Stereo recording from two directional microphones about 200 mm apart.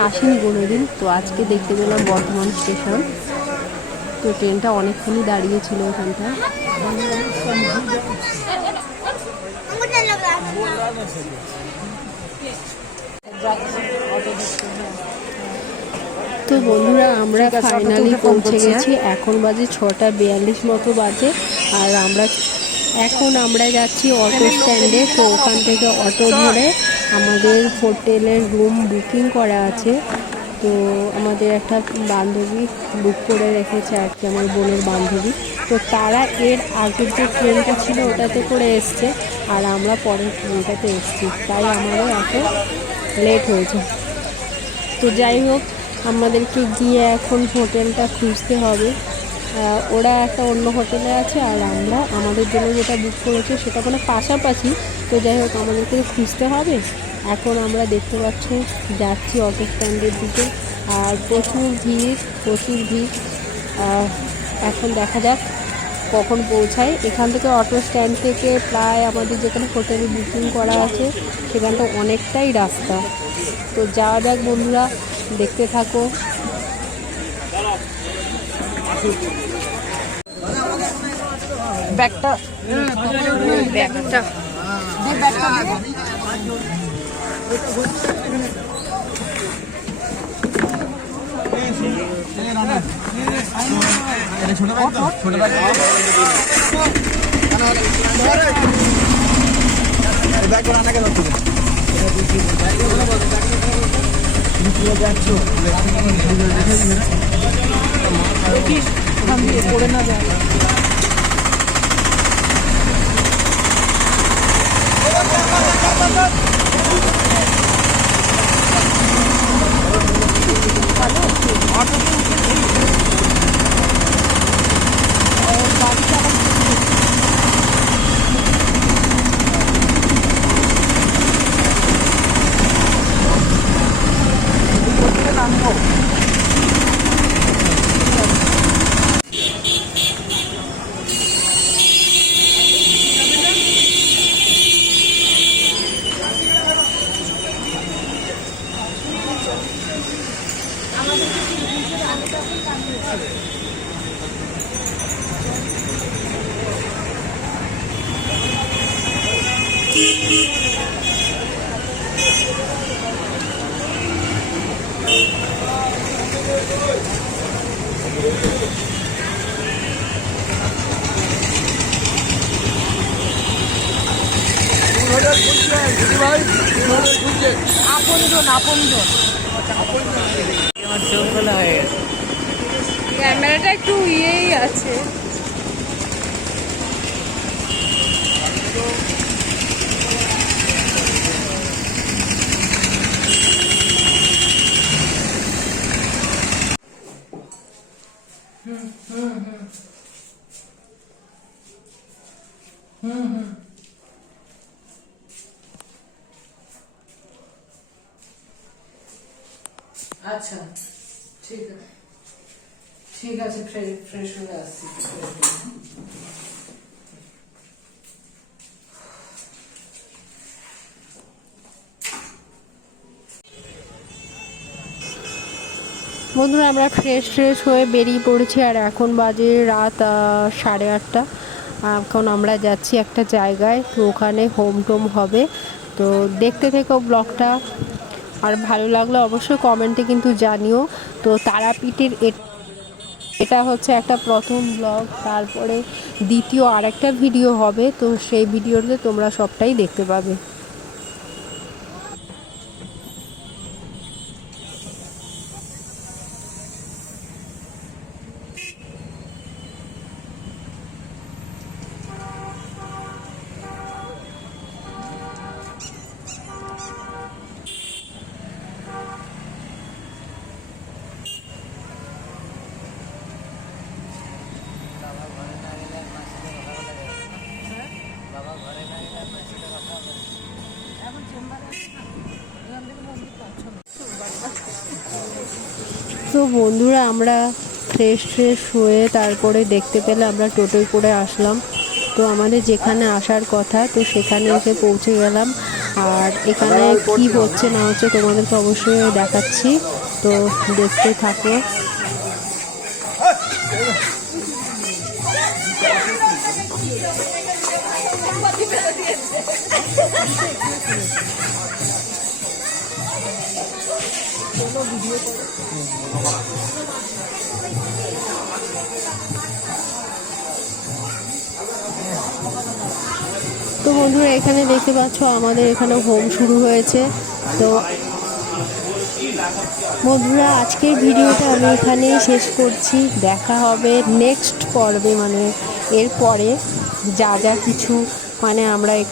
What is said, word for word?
আসেনি কোনোদিন, তো আজকে দেখতে পেলাম বর্ধমান স্টেশন। তো ট্রেনটা অনেকক্ষণই দাঁড়িয়েছিল ওখানটায়। তো বন্ধুরা আমরা ফাইনালি পৌঁছে গেছি। এখন বাজে ছটা বিয়াল্লিশ মতো বাজে। আর আমরা এখন আমরা যাচ্ছি অটো স্ট্যান্ডে। তো ওখান থেকে অটো ধরে আমাদের হোটেলের রুম বুকিং করা আছে। তো আমাদের একটা বান্ধবী বুক করে রেখেছে আর কি, আমার বোনের বান্ধবী। তো তারা এর আগের যে ট্রেনটা ছিল ওটাতে করে এসছে, আর আমরা পরের ট্রেনটাতে এসছি, তাই আমারও এত লেট হয়েছে। তো যাই হোক, আমাদেরকে গিয়ে এখন হোটেলটা খুঁজতে হবে। ওরা একটা অন্য হোটেলে আছে, আর আমরা আমাদের জন্য যেটা বুক করেছে সেটা মানে পাশাপাশি। তো যাই হোক, আমাদেরকে খুঁজতে হবে। এখন আমরা দেখতে পাচ্ছি যাচ্ছি অটো স্ট্যান্ডের দিকে, আর প্রচুর ভিড় প্রচুর ভিড় এখন দেখা যাক কখন পৌঁছায়। এখান থেকে অটো স্ট্যান্ড থেকে প্রায় আমাদের যেখানে হোটেল বুকিং করা আছে সেখানটা অনেকটাই রাস্তা। তো যাওয়া যাক বন্ধুরা, দেখতে থাকো। ব্যাগটা ব্যাগটা ছোট ব্যাগ রান্না কেন পড়ে না যায়। আপনজন আপনজন ক্যামেরাটা একটু ইয়েই আছে। আচ্ছা ঠিক আছে ঠিক আছে ফ্রেশ হয়ে আসছি। বন্ধুরা আমরা ফ্রেশ ফ্রেশ হয়ে বেরিয়ে পড়েছি আর এখন বাজে রাত সাড়ে আটটা। এখন আমরা যাচ্ছি একটা জায়গায়, তো ওখানে হোম টোম হবে, তো দেখতে থেকো ব্লগটা। আর ভালো লাগলে অবশ্যই কমেন্টে কিন্তু জানিও। তো তারাপীঠের এটা হচ্ছে একটা প্রথম ব্লগ, তারপরে দ্বিতীয় আর একটা ভিডিও হবে, তো সেই ভিডিওতে তোমরা সবটাই দেখতে পাবে। তো বন্ধুরা আমরা ফ্রেশ ফ্রেশ হয়ে তারপরে দেখতে পেলে আমরা টোটোয় করে আসলাম। তো আমাদের যেখানে আসার কথা তো সেখানে এসে পৌঁছে গেলাম। আর এখানে কি হচ্ছে না হচ্ছে তোমাদেরকে অবশ্যই দেখাচ্ছি, তো দেখতে থাকো। তো বন্ধুরা এখানে দেখতে পাচ্ছ আমাদের এখানে হোম শুরু হয়েছে। তো বন্ধুরা আজকের ভিডিওটা আমি এখানেই শেষ করছি, দেখা হবে নেক্সট পর্বে, মানে এরপরে যা যা কিছু মানে আমরা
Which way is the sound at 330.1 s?
40° left (ahead or behind).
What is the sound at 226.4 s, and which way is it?
Speech, 35° left (ahead or behind).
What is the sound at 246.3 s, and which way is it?
Speech, 25° left (ahead or behind).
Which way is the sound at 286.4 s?
35° left (ahead or behind).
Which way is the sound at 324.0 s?
40° left (ahead or behind).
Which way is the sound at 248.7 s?
25° left (ahead or behind).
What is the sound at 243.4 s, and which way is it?
Speech, 30° left (ahead or behind).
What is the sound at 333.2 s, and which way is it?
Speech, 30° left (ahead or behind).